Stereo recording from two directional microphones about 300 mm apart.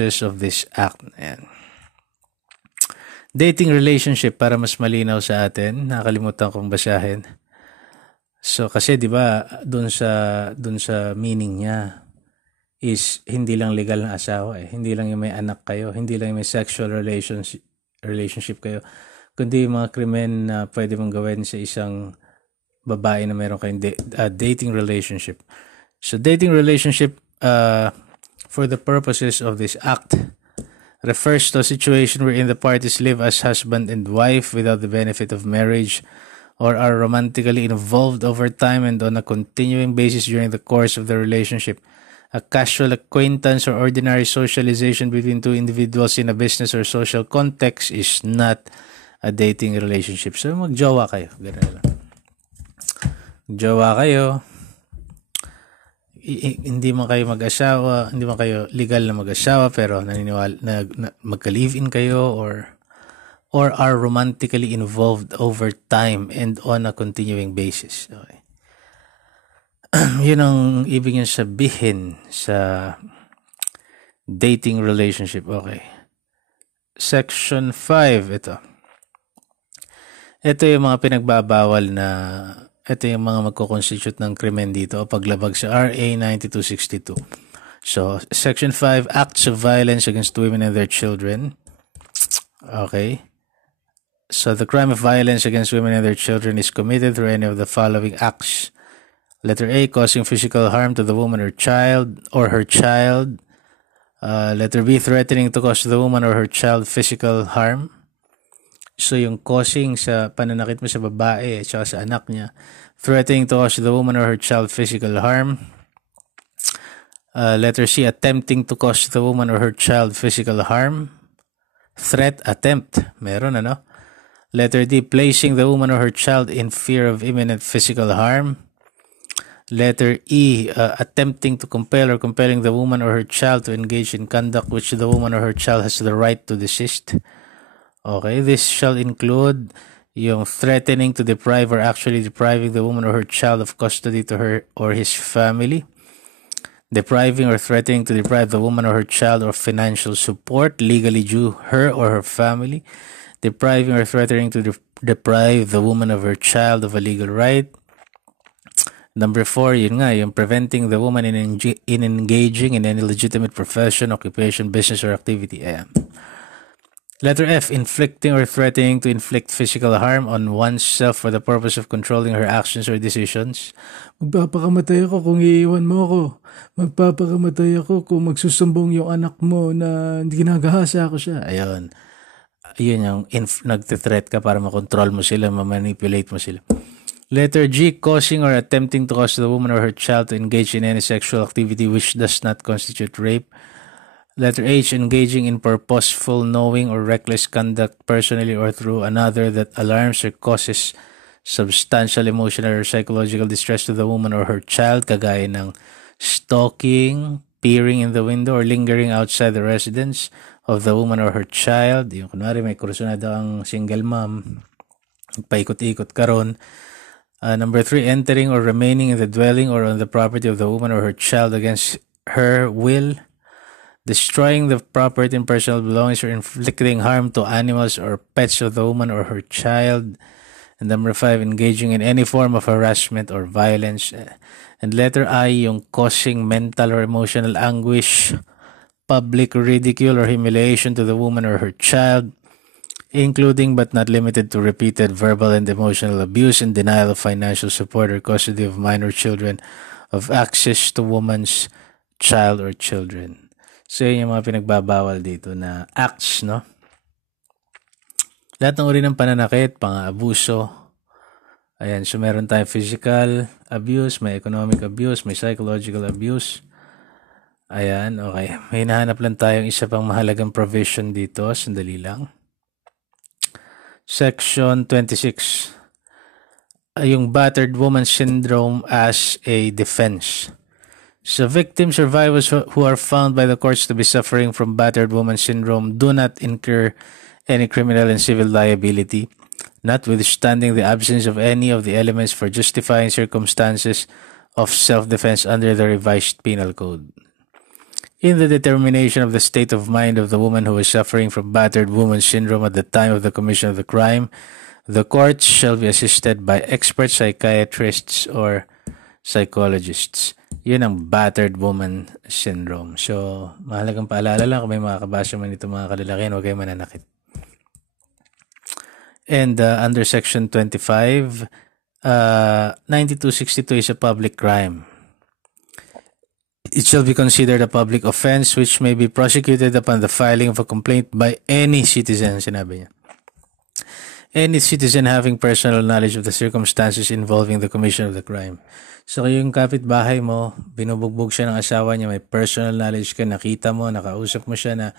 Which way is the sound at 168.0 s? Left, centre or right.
Right.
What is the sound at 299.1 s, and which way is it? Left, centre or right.
Speech, right.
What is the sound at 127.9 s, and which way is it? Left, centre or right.
Speech, right.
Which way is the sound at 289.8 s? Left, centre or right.
Right.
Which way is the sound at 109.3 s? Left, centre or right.
Right.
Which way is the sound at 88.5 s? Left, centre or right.
Right.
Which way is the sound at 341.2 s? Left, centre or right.
Centre.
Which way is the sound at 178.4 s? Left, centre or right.
Centre.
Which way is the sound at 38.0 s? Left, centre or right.
Right.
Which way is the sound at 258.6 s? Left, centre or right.
Right.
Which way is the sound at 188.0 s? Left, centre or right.
Right.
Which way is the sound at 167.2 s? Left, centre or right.
Right.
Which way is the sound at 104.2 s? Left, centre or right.
Right.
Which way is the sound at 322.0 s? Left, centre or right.
Right.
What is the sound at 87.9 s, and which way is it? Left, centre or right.
Speech, right.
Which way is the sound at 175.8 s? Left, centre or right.
Right.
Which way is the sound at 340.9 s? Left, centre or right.
Right.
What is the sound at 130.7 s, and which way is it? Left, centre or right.
Speech, right.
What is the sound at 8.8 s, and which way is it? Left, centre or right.
Speech, right.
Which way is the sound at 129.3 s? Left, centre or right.
Right.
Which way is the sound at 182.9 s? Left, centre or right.
Right.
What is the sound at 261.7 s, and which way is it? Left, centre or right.
Speech, right.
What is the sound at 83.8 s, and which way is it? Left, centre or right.
Speech, right.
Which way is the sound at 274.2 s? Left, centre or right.
Right.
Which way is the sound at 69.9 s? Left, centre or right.
Right.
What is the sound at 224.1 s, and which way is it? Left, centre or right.
Speech, right.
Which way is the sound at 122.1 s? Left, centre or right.
Right.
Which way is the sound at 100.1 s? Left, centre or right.
Right.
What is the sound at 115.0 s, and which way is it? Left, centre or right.
Speech, right.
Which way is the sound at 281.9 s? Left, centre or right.
Right.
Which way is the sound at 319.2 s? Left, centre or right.
Right.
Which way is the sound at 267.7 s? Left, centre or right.
Right.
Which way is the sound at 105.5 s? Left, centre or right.
Right.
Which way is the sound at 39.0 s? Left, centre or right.
Right.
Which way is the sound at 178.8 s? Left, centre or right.
Centre.